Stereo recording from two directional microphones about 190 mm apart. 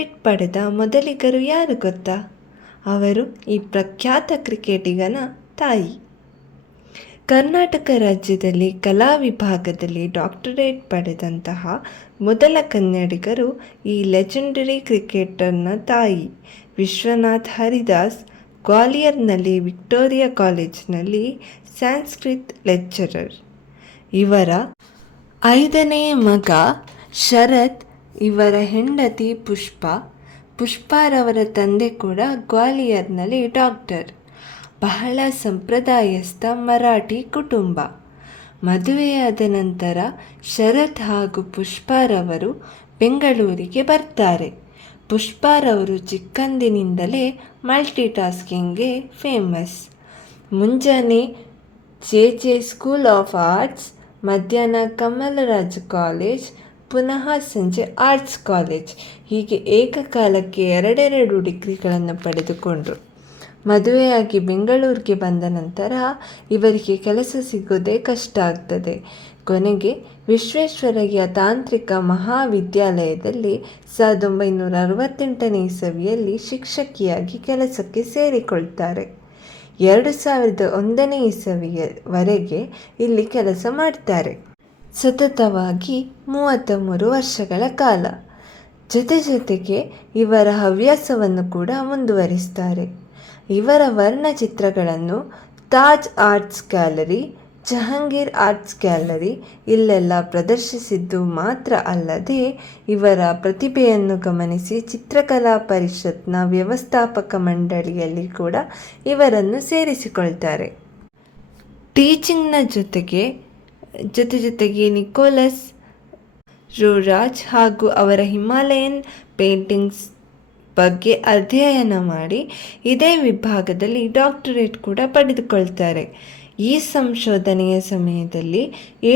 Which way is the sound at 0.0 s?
40° left (ahead or behind).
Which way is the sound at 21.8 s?
45° left (ahead or behind).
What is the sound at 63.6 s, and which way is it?
Speech, 20° left (ahead or behind).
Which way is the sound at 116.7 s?
45° left (ahead or behind).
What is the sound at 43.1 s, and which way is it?
A woman's voice, 45° left (ahead or behind).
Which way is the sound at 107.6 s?
15° left (ahead or behind).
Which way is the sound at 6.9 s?
45° left (ahead or behind).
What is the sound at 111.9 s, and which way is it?
A woman's voice, 50° left (ahead or behind).